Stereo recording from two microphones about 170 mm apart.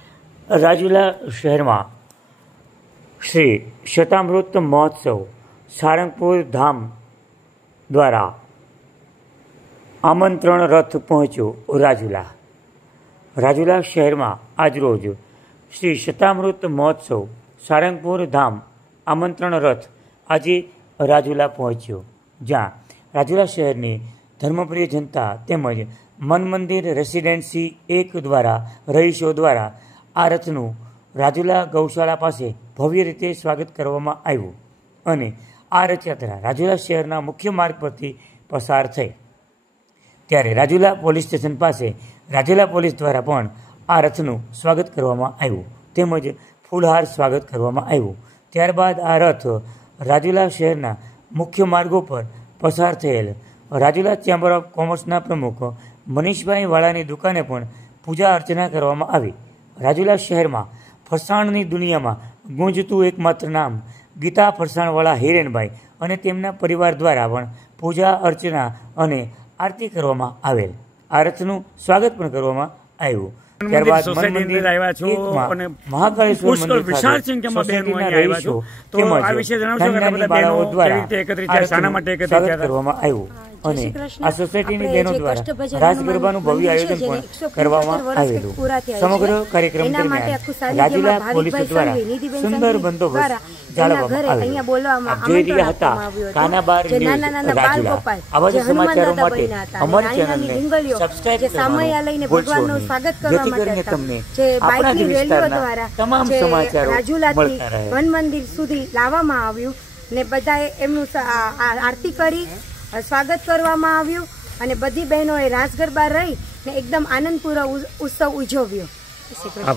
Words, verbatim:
રાજુલા શહેરમાં શ્રી શતામૃત મહોત્સવ સારંગપુર ધામ દ્વારા આમંત્રણ રથ પહોંચ્યો રાજુલા. રાજુલા શહેરમાં આજરોજ શ્રી શતામૃત મહોત્સવ સારંગપુર ધામ આમંત્રણ રથ આજે રાજુલા પહોંચ્યો, જ્યાં રાજુલા શહેરની ધર્મપ્રિય જનતા તેમજ મન મંદિર રેસિડેન્સી એક દ્વારા રહીશો દ્વારા આ રથનું રાજુલા ગૌશાળા પાસે ભવ્ય રીતે સ્વાગત કરવામાં આવ્યું અને આ રથયાત્રા રાજુલા શહેરના મુખ્ય માર્ગ પરથી પસાર થઈ. ત્યારે રાજુલા પોલીસ સ્ટેશન પાસે રાજુલા પોલીસ દ્વારા પણ આ રથનું સ્વાગત કરવામાં આવ્યું તેમજ ફૂલહાર સ્વાગત કરવામાં આવ્યું. ત્યારબાદ આ રથ રાજુલા શહેરના મુખ્ય માર્ગો પર પસાર થયેલ રાજુલા ચેમ્બર ઓફ કોમર્સના પ્રમુખ મનીષભાઈ વાળાની દુકાને પણ પૂજા અર્ચના કરવામાં આવી. રાજુલા શહેરમાં ફરસાણની દુનિયામાં ગુંજતું એકમાત્ર નામ ગીતા ફરસાણવાળા હિરેનભાઈ અને તેમના પરિવાર દ્વારા પણ પૂજા અર્ચના અને આરતી કરવામાં આવેલ. આ રથનું સ્વાગત પણ કરવામાં આવ્યું. ત્યારબાદ મહાકાળેશ્વર કરવામાં આવ્યું અને આ સોસાયટીની બહેનો દ્વારા રાસ ગરબાનું ભવ્ય આયોજન પણ કરવામાં આવેલું. સમગ્ર કાર્યક્રમ દરમિયાન રાજુલા પોલીસ દ્વારા સુંદર બંદોબસ્ત જાળવવામાં આવેલો. આપ જોઈ રહ્યા હતા કાનાબાર ન્યૂઝ રાજુલા. આવા જ સમાચારો માટે અમારી ચેનલને સબસ્ક્રાઇબ કરવાનું ભૂલશો નહીં, જેથી કરીને તમને આપણા જ વિસ્તારના તમામ સમાચારો મળતા રહે. વન મંદિર સુધી લાવવામાં આવ્યું ને બધાએ એમનું આરતી કરી સ્વાગત કરવામાં આવ્યું અને બધી બહેનોએ રાસ ગરબા રહી ને એકદમ આનંદપૂર્વક ઉત્સવ ઉજવ્યો.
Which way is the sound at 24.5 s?
15° right (ahead or behind).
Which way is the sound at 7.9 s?
10° right (ahead or behind).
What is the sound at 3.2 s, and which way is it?
A man's voice, 10° right (ahead or behind).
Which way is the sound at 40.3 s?
20° right (ahead or behind).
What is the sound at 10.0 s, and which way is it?
A man's voice, 10° right (ahead or behind).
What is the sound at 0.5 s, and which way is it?
A man's voice, 15° right (ahead or behind).